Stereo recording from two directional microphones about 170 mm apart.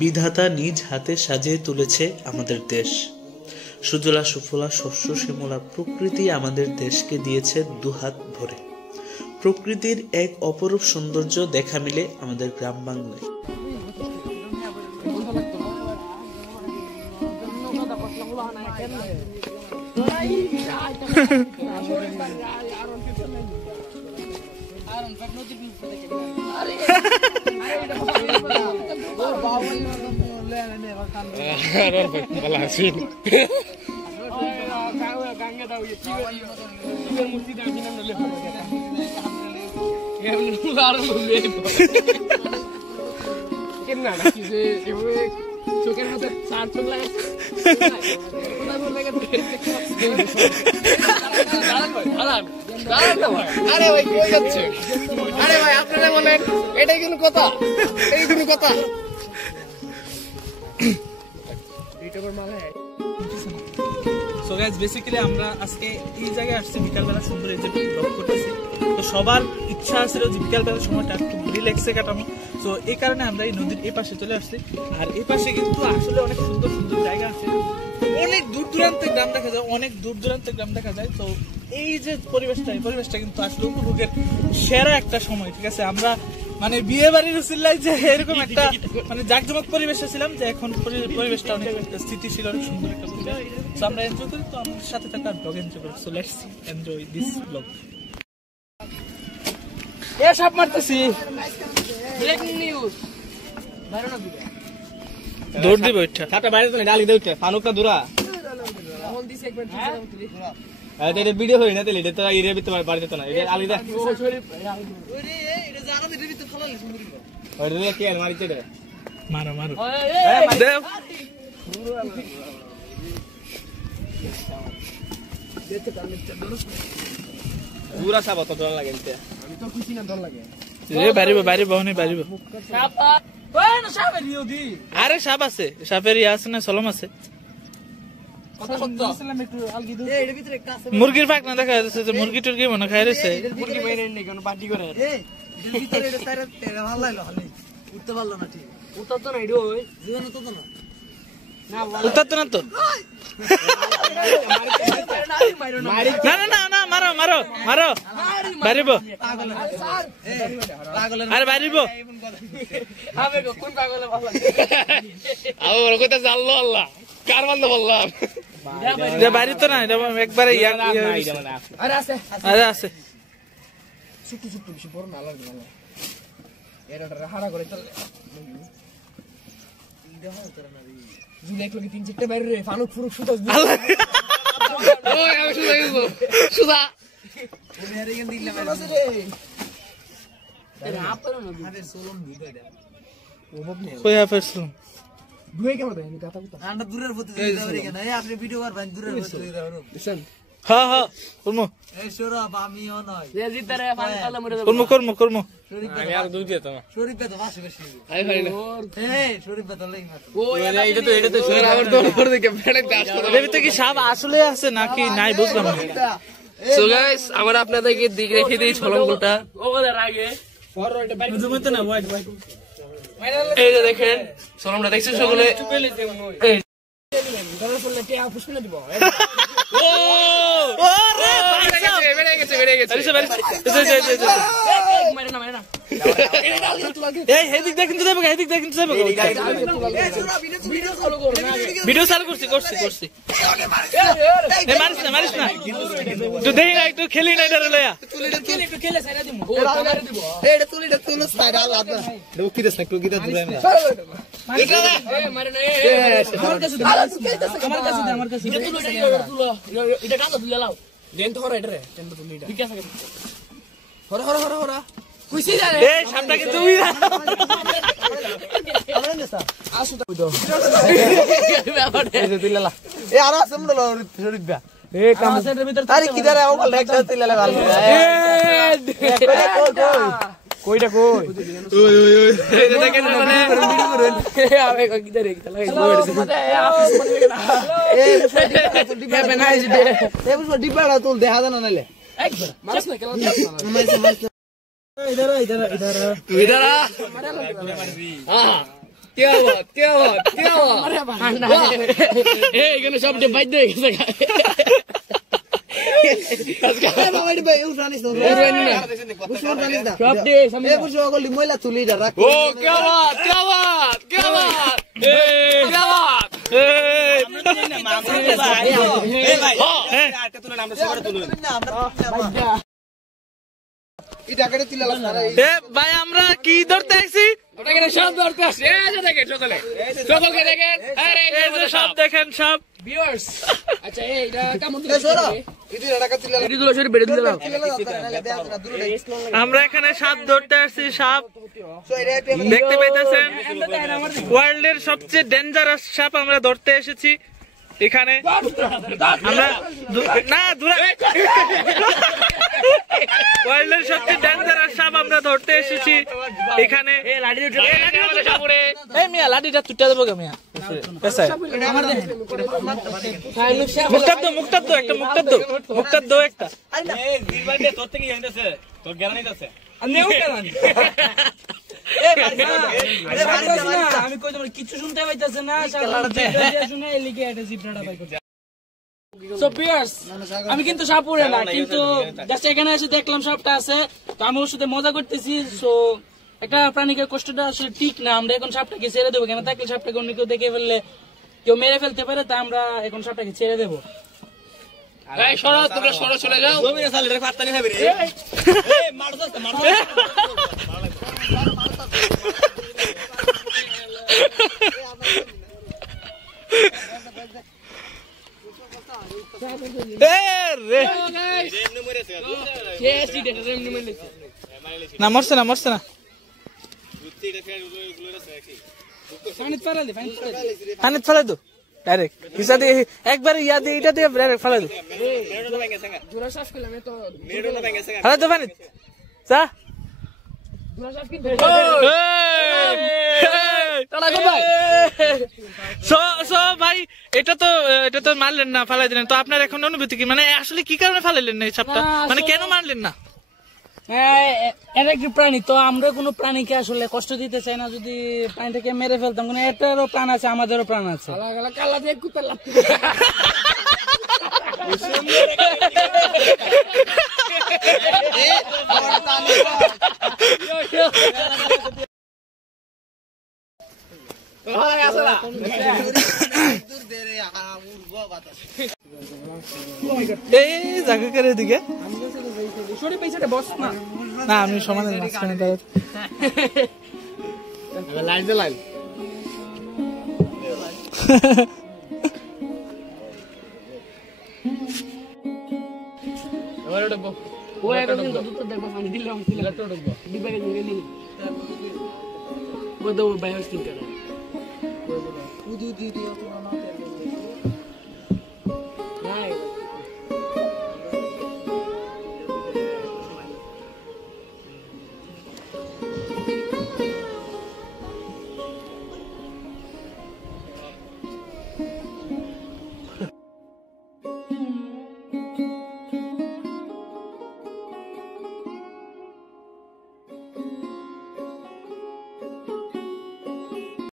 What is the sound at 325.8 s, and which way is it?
Speech, 20° left (ahead or behind).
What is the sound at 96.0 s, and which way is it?
Speech, 10° left (ahead or behind).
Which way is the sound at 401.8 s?
Centre (ahead or behind).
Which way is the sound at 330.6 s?
55° left (ahead or behind).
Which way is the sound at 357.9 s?
25° left (ahead or behind).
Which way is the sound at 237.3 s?
5° left (ahead or behind).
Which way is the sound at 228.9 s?
5° left (ahead or behind).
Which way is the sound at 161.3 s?
Centre (ahead or behind).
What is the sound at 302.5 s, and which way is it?
Speech, 40° right (ahead or behind).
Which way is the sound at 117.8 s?
50° right (ahead or behind).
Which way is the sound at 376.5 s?
45° left (ahead or behind).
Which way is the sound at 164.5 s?
55° left (ahead or behind).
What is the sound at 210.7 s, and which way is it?
Speech, 25° right (ahead or behind).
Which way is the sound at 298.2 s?
70° left (ahead or behind).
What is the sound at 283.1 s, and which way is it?
Speech, 10° left (ahead or behind).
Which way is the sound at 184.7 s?
15° left (ahead or behind).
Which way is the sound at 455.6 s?
5° right (ahead or behind).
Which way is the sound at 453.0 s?
10° right (ahead or behind).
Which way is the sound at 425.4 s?
50° left (ahead or behind).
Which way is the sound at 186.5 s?
55° left (ahead or behind).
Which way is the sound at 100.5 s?
Centre (ahead or behind).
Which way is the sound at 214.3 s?
20° left (ahead or behind).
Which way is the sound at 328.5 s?
85° left.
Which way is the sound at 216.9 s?
20° left (ahead or behind).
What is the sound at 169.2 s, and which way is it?
A man's voice, 10° left (ahead or behind).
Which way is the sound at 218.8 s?
10° right (ahead or behind).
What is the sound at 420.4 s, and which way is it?
A man's voice, 75° left (ahead or behind).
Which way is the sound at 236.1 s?
30° left (ahead or behind).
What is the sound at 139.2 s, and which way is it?
Speech, 10° left (ahead or behind).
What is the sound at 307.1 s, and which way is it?
A man's voice, 45° right (ahead or behind).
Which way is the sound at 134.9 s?
10° left (ahead or behind).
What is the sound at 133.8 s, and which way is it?
A man's voice, 20° left (ahead or behind).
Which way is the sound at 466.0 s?
10° left (ahead or behind).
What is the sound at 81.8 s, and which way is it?
Speech, 10° left (ahead or behind).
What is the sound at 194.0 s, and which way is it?
Speech, 25° left (ahead or behind).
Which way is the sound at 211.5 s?
90° left.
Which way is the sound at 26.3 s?
Centre (ahead or behind).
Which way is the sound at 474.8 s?
20° left (ahead or behind).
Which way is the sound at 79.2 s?
60° left (ahead or behind).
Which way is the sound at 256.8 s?
20° right (ahead or behind).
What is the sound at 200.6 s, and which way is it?
A man's voice, 15° left (ahead or behind).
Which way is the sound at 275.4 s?
25° left (ahead or behind).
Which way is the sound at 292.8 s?
20° right (ahead or behind).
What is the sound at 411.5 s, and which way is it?
Speech, 50° left (ahead or behind).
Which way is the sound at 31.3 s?
65° left (ahead or behind).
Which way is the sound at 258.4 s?
40° left (ahead or behind).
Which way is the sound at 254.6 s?
50° left (ahead or behind).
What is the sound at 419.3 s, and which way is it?
A man's voice, 65° left (ahead or behind).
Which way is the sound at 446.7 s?
20° left (ahead or behind).